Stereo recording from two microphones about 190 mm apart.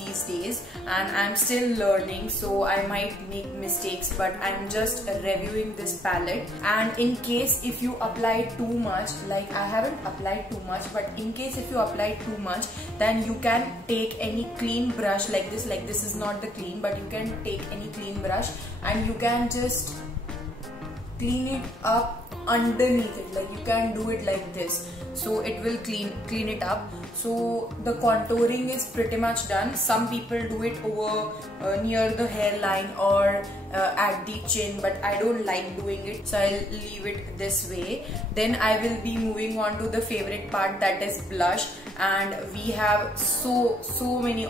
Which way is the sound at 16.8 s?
10° left (ahead or behind).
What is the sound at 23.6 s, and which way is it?
Music, 15° left (ahead or behind).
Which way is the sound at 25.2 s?
Centre (ahead or behind).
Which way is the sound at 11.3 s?
10° left (ahead or behind).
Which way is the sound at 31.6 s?
5° left (ahead or behind).